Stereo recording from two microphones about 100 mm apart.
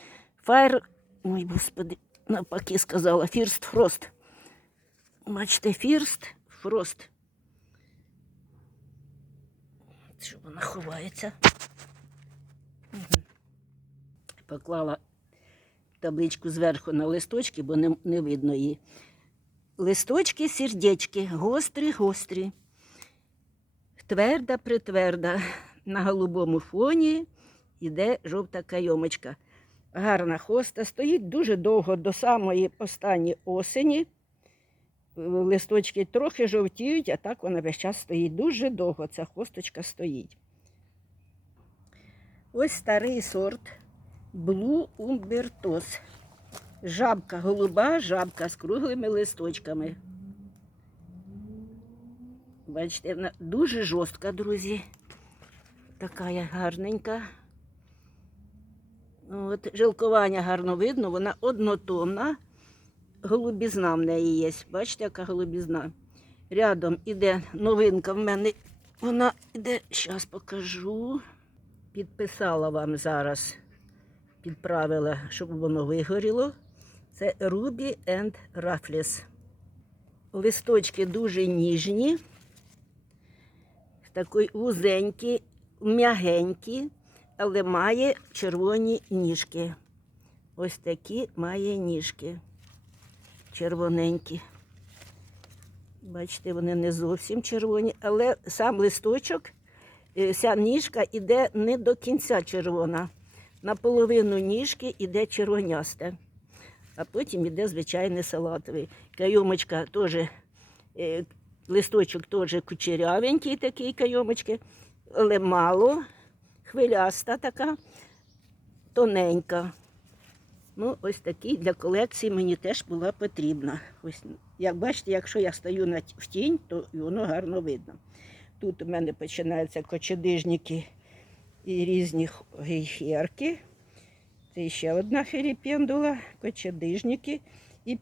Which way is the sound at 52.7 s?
15° left (ahead or behind).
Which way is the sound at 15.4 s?
5° left (ahead or behind).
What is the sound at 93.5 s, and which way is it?
Speech, 25° left (ahead or behind).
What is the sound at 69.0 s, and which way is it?
Speech, 5° left (ahead or behind).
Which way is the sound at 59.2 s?
15° left (ahead or behind).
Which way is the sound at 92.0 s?
15° left (ahead or behind).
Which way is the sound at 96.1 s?
20° left (ahead or behind).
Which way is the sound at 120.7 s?
20° left (ahead or behind).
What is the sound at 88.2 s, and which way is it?
Speech, 30° left (ahead or behind).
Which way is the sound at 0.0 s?
20° left (ahead or behind).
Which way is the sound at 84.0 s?
15° left (ahead or behind).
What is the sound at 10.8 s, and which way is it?
Speech, 5° left (ahead or behind).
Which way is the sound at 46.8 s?
15° left (ahead or behind).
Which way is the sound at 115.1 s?
20° left (ahead or behind).